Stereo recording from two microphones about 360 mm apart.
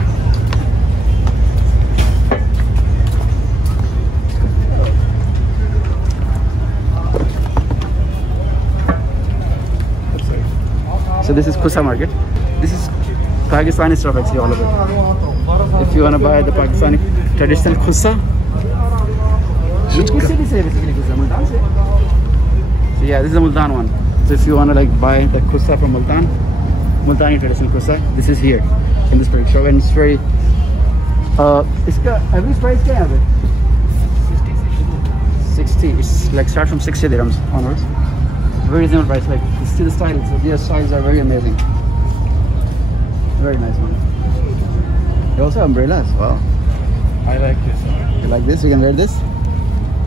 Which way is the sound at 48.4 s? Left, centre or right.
Centre.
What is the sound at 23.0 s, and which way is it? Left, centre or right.
Speech, centre.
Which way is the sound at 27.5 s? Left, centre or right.
Left.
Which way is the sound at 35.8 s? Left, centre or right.
Centre.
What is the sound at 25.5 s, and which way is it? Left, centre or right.
Speech, left.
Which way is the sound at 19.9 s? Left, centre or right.
Centre.